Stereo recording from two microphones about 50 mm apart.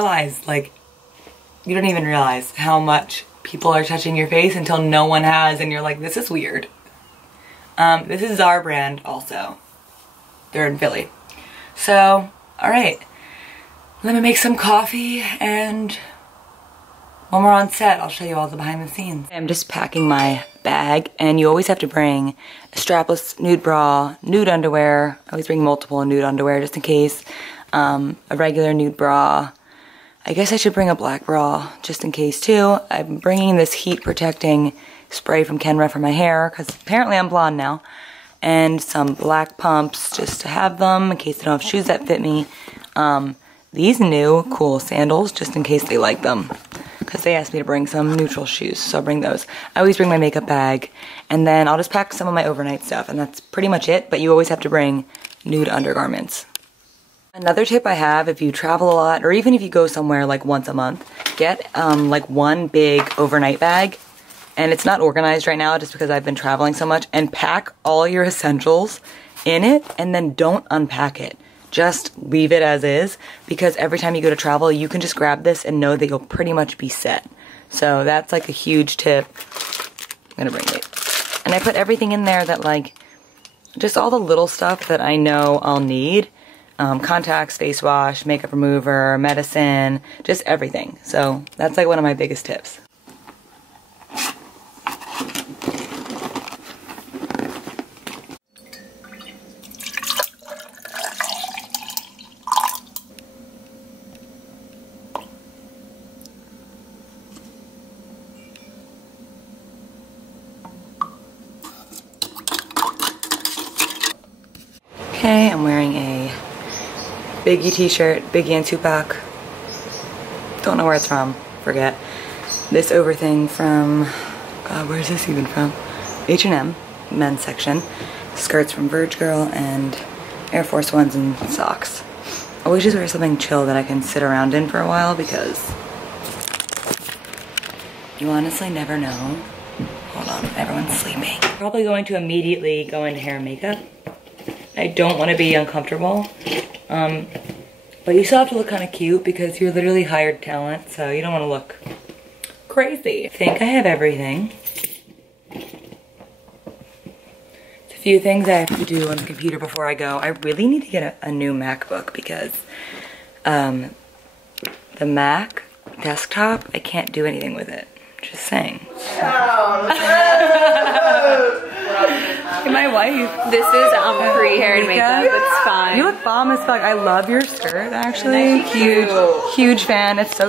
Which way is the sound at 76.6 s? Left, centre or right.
Right.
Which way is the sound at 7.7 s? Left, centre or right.
Centre.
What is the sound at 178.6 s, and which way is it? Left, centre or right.
Speech, centre.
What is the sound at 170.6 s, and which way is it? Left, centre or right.
Speech, right.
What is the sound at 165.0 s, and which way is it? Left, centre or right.
Speech, centre.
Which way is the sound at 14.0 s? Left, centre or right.
Centre.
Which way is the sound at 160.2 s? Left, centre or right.
Centre.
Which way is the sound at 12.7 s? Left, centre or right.
Left.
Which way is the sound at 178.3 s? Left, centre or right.
Centre.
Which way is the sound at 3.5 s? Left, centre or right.
Centre.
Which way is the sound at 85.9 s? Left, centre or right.
Right.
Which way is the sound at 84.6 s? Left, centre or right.
Centre.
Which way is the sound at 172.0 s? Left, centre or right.
Right.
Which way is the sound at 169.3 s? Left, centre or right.
Centre.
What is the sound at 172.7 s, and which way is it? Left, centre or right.
A woman's voice, right.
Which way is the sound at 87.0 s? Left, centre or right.
Right.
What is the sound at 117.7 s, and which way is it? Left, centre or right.
Speech, centre.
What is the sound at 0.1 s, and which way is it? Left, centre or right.
Speech, centre.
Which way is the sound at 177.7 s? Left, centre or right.
Centre.